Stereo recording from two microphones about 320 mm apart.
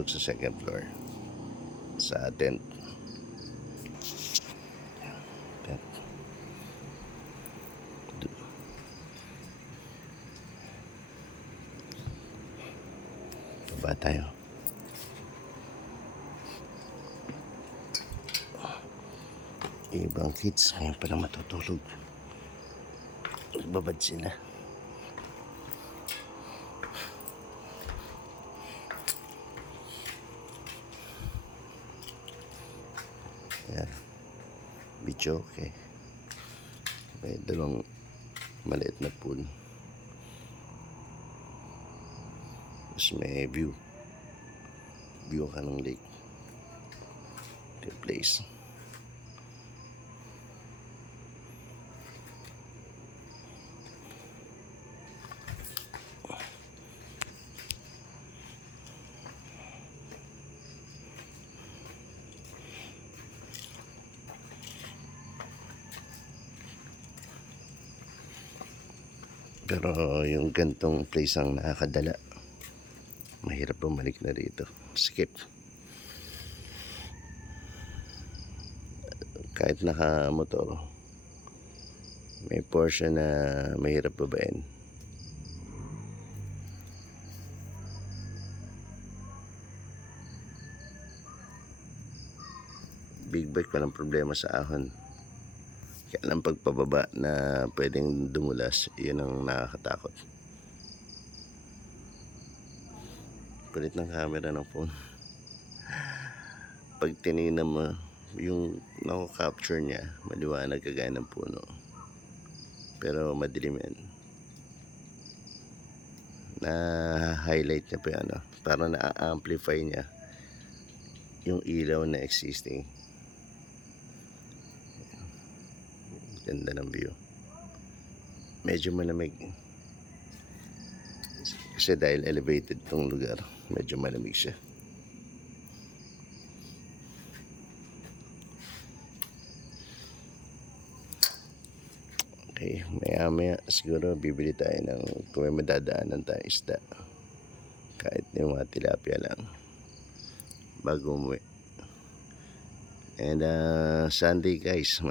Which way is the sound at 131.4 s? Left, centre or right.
Centre.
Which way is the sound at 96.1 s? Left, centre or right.
Centre.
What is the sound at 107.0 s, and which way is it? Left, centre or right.
Speech, centre.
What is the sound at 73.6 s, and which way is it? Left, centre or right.
Speech, left.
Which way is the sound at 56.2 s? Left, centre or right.
Centre.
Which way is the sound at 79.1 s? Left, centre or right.
Centre.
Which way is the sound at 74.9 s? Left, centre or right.
Centre.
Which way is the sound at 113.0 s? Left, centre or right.
Centre.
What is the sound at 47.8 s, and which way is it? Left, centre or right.
Speech, centre.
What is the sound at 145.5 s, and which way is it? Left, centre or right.
Speech, centre.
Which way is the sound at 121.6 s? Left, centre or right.
Left.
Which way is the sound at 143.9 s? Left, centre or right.
Right.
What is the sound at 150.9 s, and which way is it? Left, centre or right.
Speech, centre.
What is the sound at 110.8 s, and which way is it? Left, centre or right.
Speech, centre.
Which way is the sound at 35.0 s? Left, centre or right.
Centre.